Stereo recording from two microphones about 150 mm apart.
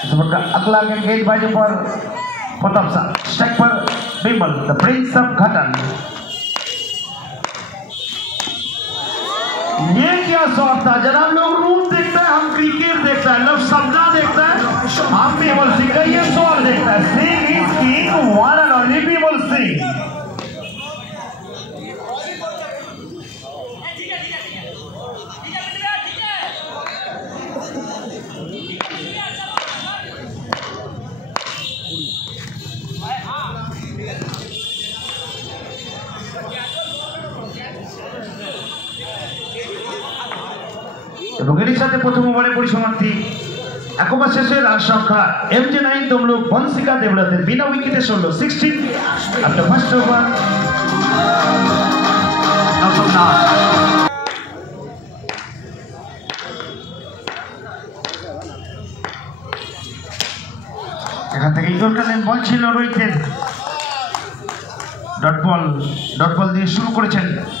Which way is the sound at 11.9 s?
35° right (ahead or behind).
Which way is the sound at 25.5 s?
20° left (ahead or behind).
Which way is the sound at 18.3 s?
30° right (ahead or behind).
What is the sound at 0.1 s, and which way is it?
A man's voice, 25° right (ahead or behind).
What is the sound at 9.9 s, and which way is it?
A man's voice, 30° right (ahead or behind).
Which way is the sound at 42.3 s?
35° right (ahead or behind).